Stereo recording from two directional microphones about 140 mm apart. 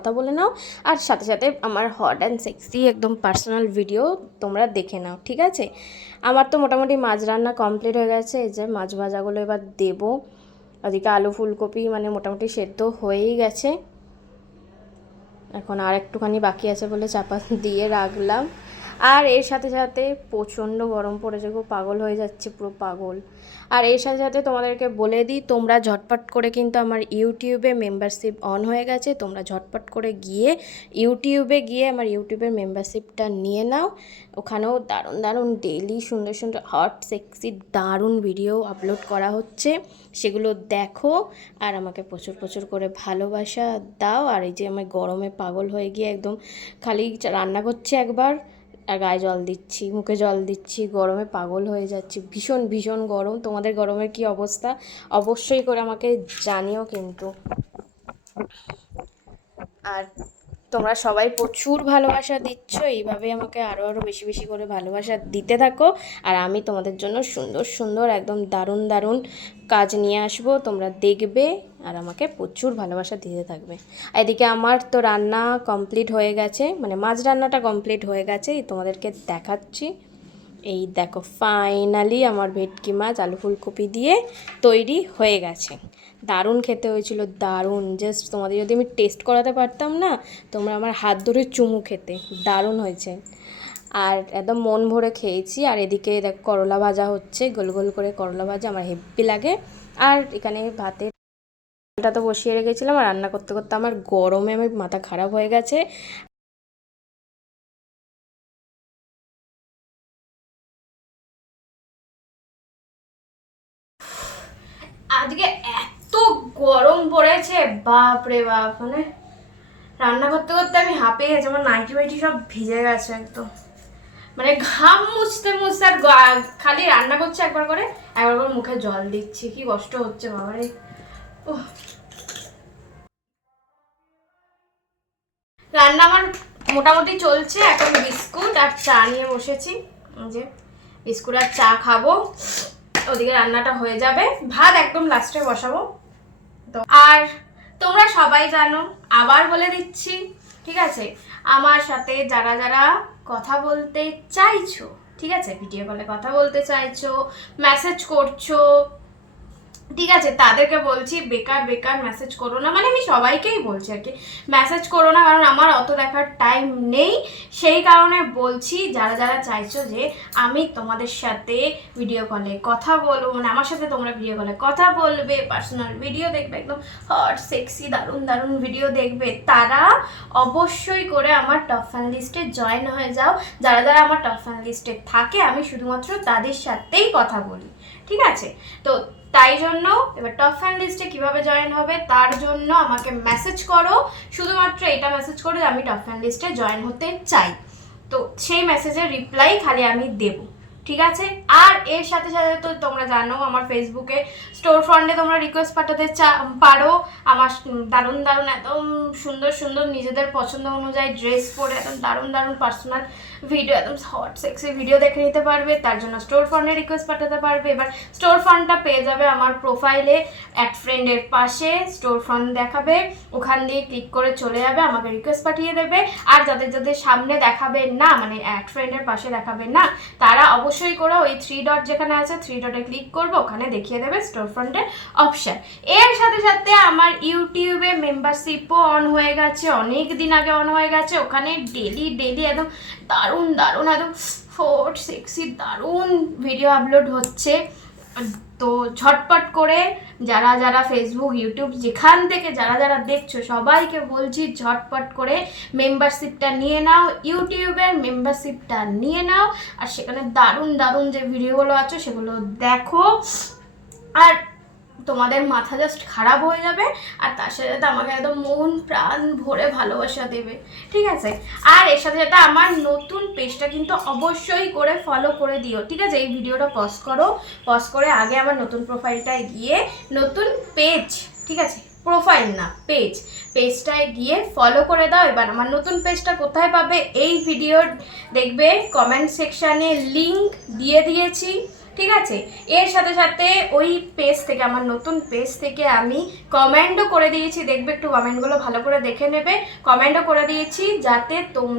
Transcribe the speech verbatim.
কথা বলে নাও আর সাথে সাথে আমার হট অ্যান্ড সেক্সি একদম পার্সোনাল ভিডিও তোমরা দেখে নাও, ঠিক আছে। আমার তো মোটামুটি মাছ রান্না কমপ্লিট হয়ে গেছে। এই যে মাছ ভাজাগুলো এবার দেবো। ওদিকে আলু ফুলকপি মানে মোটামুটি সেদ্ধ হয়েই গেছে, এখন আর একটুখানি বাকি আছে বলে চাপা দিয়ে রাখলাম। আর এর সাথে সাথে প্রচণ্ড গরম পড়েছে গো, পাগল হয়ে যাচ্ছে, পুরো পাগল। আর এর সাথে সাথে তোমাদেরকে বলে দিই, তোমরা ঝটপট করে কিন্তু আমার ইউটিউবে মেম্বারশিপ অন হয়ে গেছে, তোমরা ঝটপট করে গিয়ে ইউটিউবে গিয়ে আমার ইউটিউবের মেম্বারশিপটা নিয়ে নাও। ওখানেও দারুণ দারুণ ডেইলি সুন্দর সুন্দর হট সেক্সি দারুণ ভিডিও আপলোড করা হচ্ছে, সেগুলো দেখো আর আমাকে প্রচুর প্রচুর করে ভালোবাসা দাও। আর এই যে আমার গরমে পাগল হয়ে গিয়ে একদম খালি রান্না করছি একবার আর গায়ে জল দিচ্ছি, মুখে জল দিচ্ছি, গরমে পাগল হয়ে যাচ্ছি, ভীষণ ভীষণ গরম। তোমাদের গরমের কি অবস্থা অবশ্যই করে আমাকে জানিও কিন্তু। আর তোমরা সবাই প্রচুর ভালোবাসা দিচ্ছ, এইভাবে আমাকে আরও আরও বেশি বেশি করে ভালোবাসা দিতে থাকো। আর আমি তোমাদের জন্য সুন্দর সুন্দর একদম দারুণ দারুণ কাজ নিয়ে আসবো, তোমরা দেখবে আর আমাকে প্রচুর ভালোবাসা দিতে থাকবে। এদিকে আমার তো রান্না কমপ্লিট হয়ে গেছে, মানে মাছ রান্নাটা কমপ্লিট হয়ে গেছে, তোমাদেরকে দেখাচ্ছি। এই দেখো ফাইনালি আমার ভেটকি মাছ আলু ফুলকপি দিয়ে তৈরি হয়ে গেছে। দারুণ খেতে হয়েছিল, দারুণ। জাস্ট তোমাদের যদি আমি টেস্ট করাতে পারতাম না, তোমরা আমার হাত ধরে চুমু খেতে, দারুণ হয়েছে। আর একদম মন ভরে খেয়েছি। আর এদিকে দেখো করলা ভাজা হচ্ছে, গোল গোল করে করলা ভাজা আমার হেব্বি লাগে। আর এখানে ভাতে ডালটা তো বসিয়ে রেখেছিলাম, আর রান্না করতে করতে আমার গরমে আমার মাথা খারাপ হয়ে গেছে। আজকে এত গরম পড়েছে বাপ রে বাপ, মানে রান্না করতে করতে আমি হাঁপিয়ে গেছি, আমার নাইটি বাইটি সব ভিজে গেছে একদম, মানে ঘাম মুছতে মুছতে। আর খালি রান্না করছে একবার করে একবার করে মুখে জল দিচ্ছি, কি কষ্ট হচ্ছে বাবারে। ও রান্না আমার মোটামুটি চলছে, এখন বিস্কুট আর চা নিয়ে বসেছি, যে বিস্কুট আর চা খাবো, ওদিকে রান্নাটা হয়ে যাবে, ভাত একদম লাস্টে বসাবো। তো আর তোমরা সবাই জানো, আবার বলে দিচ্ছি, ঠিক আছে, আমার সাথে যারা যারা কথা বলতে চাইছো, ঠিক আছে, ভিডিও কলে কথা বলতে চাইছো, মেসেজ করছো, ঠিক আছে, তাদেরকে বলছি বেকার বেকার মেসেজ করো না, মানে আমি সবাইকেই বলছি আর কি, মেসেজ করো না, কারণ আমার অত দেখার টাইম নেই। সেই কারণে বলছি যারা যারা চাইছো যে আমি তোমাদের সাথে ভিডিও কলে কথা বলবো, মানে আমার সাথে তোমরা ভিডিও কলে কথা বলবে, পার্সোনাল ভিডিও দেখবে, একদম হট সেক্সি দারুণ দারুণ ভিডিও দেখবে, তারা অবশ্যই করে আমার টপ ফ্যান লিস্টে জয়েন হয়ে যাও। যারা যারা আমার টপ ফ্যান লিস্টে থাকে আমি শুধুমাত্র তাদের সাথেই কথা বলি, ঠিক আছে? তো তাই জন্য এবার টপ ফ্যান লিস্টে কীভাবে জয়েন হবে তার জন্য আমাকে মেসেজ করো, শুধুমাত্র এটা মেসেজ করো যে আমি টপ ফ্যান লিস্টে জয়েন হতে চাই, তো সেই মেসেজের রিপ্লাই খালি আমি দেবো, ঠিক আছে? আর এর সাথে সাথে তো তোমরা জানো আমার ফেসবুকে স্টোর ফ্রন্টে তোমরা রিকোয়েস্ট পাঠাতে চা পারো, আমার দারুণ দারুণ একদম সুন্দর সুন্দর নিজেদের পছন্দ অনুযায়ী ড্রেস পরে একদম দারুণ দারুণ পার্সোনাল ভিডিও, একদম হট সেক্সি ভিডিও দেখে নিতে পারবে, তার জন্য স্টোর ফ্রন্টে রিকোয়েস্ট পাঠাতে পারবে। এবার স্টোর ফ্রন্টটা পেয়ে যাবে আমার প্রোফাইলে অ্যাড ফ্রেন্ডের পাশে স্টোর ফ্রন্ট দেখাবে, ওখান দিয়ে ক্লিক করে চলে যাবে, আমাকে রিকোয়েস্ট পাঠিয়ে দেবে। আর যাদের যাদের সামনে দেখাবে না, মানে অ্যাড ফ্রেন্ডের পাশে দেখাবে না, তারা অবশ্যই করে ওই থ্রি ডট যেখানে আছে থ্রি ডটে ক্লিক করবে, ওখানে দেখিয়ে দেবে স্টোর ফ্রন্টের অপশান। এর সাথে সাথে আমার ইউটিউবে মেম্বারশিপও অন হয়ে গেছে, অনেক দিন আগে অন হয়ে গেছে, ওখানে ডেলি ডেলি একদম দারুণ দারুণ একদম হট সেক্সি দারুণ ভিডিও আপলোড হচ্ছে। তো ঝটপট করে যারা যারা ফেসবুক ইউটিউব যেখান থেকে যারা যারা দেখছো সবাইকে বলছি ঝটপট করে মেম্বারশিপটা নিয়ে নাও, ইউটিউবের মেম্বারশিপটা নিয়ে নাও, আর সেখানে দারুণ দারুণ যে ভিডিওগুলো আছে সেগুলো দেখো, আর তোমাদের মাথা জাস্ট খারাপ হয়ে যাবে, আর তার সাথে সাথে আমাকে একদম মন প্রাণ ভরে ভালোবাসা দেবে, ঠিক আছে? আর এর সাথে সাথে আমার নতুন পেজটা কিন্তু অবশ্যই করে ফলো করে দিও, ঠিক আছে? এই ভিডিওটা পজ করো, পজ করে আগে আমার নতুন প্রোফাইলটায় গিয়ে নতুন পেজ, ঠিক আছে? প্রোফাইল না পেজ, পেজটায় গিয়ে ফলো করে দাও। এবার আমার নতুন পেজটা কোথায় পাবে, এই ভিডিওর দেখবে কমেন্ট সেকশানে লিঙ্ক দিয়ে দিয়েছি, ঠিক আছে? এর সাথে সাথে ওই পেজ থেকে আমার নতুন পেজ থেকে আমি কমেন্টও করে দিয়েছি, দেখবে একটু কমেন্টগুলো ভালো করে দেখে নেবে, কমেন্টও করে দিয়েছি যাতে তোমরা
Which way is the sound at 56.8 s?
20° left (ahead or behind).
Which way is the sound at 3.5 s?
55° left (ahead or behind).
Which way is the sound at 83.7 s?
45° left (ahead or behind).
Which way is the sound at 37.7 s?
90° left.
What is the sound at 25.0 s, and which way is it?
A woman's voice, 50° left (ahead or behind).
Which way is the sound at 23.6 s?
25° left (ahead or behind).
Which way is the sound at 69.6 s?
40° left (ahead or behind).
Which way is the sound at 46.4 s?
45° left (ahead or behind).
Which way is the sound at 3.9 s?
35° left (ahead or behind).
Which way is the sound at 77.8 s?
60° left (ahead or behind).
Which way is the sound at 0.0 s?
35° left (ahead or behind).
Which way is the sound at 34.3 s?
40° left (ahead or behind).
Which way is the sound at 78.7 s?
30° left (ahead or behind).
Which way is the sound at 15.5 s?
25° left (ahead or behind).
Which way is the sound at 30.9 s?
40° left (ahead or behind).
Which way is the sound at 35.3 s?
20° left (ahead or behind).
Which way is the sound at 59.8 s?
20° left (ahead or behind).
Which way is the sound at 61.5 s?
65° left (ahead or behind).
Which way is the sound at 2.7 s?
90° left.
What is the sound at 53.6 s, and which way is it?
A woman's voice, 45° left (ahead or behind).